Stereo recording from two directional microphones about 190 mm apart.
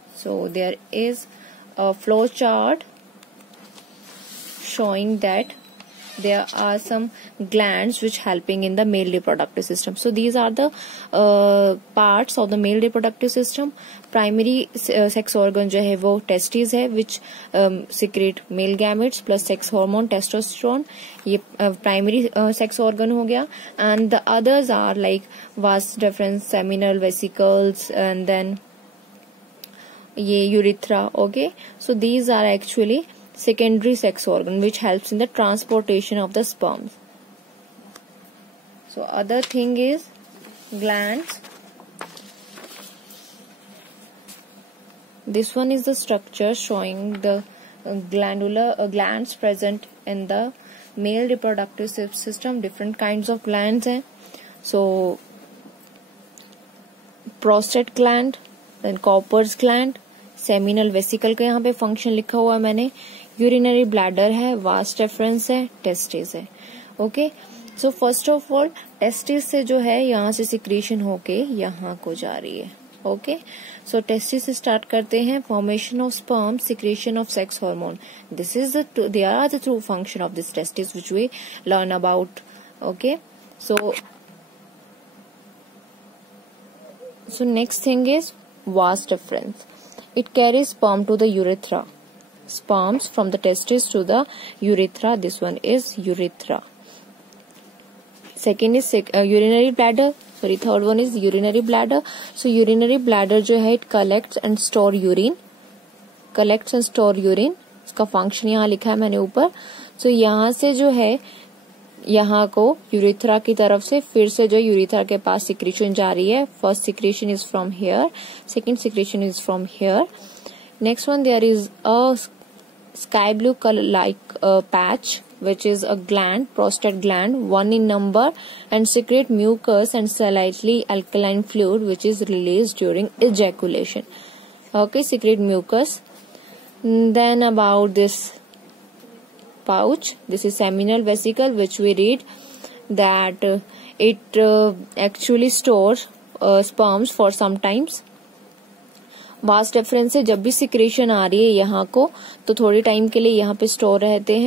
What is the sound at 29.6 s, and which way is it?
Speech, 40° right (ahead or behind).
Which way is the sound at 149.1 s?
30° right (ahead or behind).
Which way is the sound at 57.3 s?
35° right (ahead or behind).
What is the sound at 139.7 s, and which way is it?
A woman's voice, 30° right (ahead or behind).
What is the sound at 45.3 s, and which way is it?
A woman's voice, 35° right (ahead or behind).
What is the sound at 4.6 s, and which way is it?
A woman's voice, 40° right (ahead or behind).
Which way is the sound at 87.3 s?
30° right (ahead or behind).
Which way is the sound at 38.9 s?
40° right (ahead or behind).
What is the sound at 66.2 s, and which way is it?
A woman's voice, 35° right (ahead or behind).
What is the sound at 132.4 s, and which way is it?
A woman's voice, 30° right (ahead or behind).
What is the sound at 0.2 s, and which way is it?
A woman's voice, 40° right (ahead or behind).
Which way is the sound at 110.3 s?
30° right (ahead or behind).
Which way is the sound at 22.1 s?
40° right (ahead or behind).